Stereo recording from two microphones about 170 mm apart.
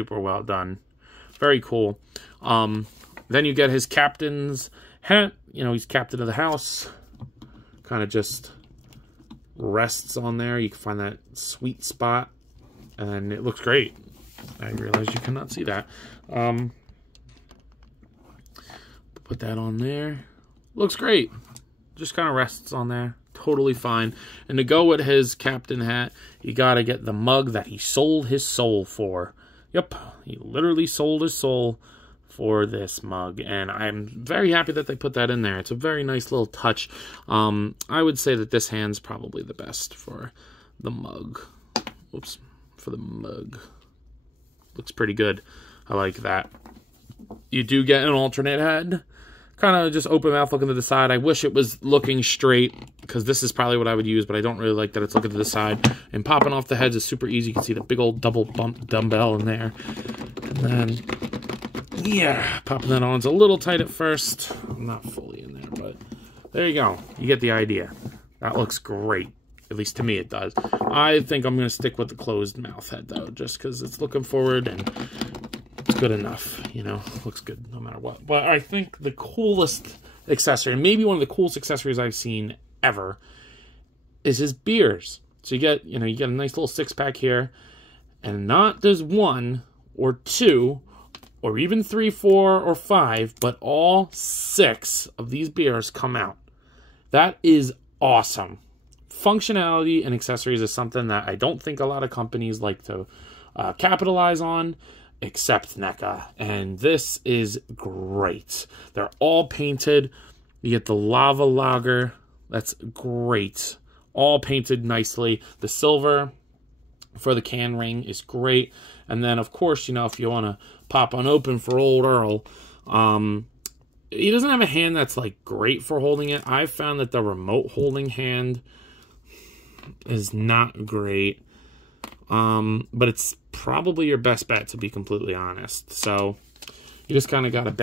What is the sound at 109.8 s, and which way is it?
Speech, 10° right (ahead or behind).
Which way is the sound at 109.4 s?
20° right (ahead or behind).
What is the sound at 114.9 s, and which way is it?
Speech, 20° right (ahead or behind).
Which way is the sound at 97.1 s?
35° right (ahead or behind).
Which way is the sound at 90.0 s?
40° right (ahead or behind).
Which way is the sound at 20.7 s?
10° left (ahead or behind).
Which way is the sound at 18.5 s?
Centre (ahead or behind).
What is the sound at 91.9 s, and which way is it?
Speech, 40° right (ahead or behind).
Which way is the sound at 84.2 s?
30° right (ahead or behind).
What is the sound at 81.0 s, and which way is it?
Speech, 40° right (ahead or behind).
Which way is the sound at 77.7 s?
30° right (ahead or behind).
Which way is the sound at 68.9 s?
15° right (ahead or behind).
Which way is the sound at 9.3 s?
15° right (ahead or behind).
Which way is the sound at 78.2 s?
45° right (ahead or behind).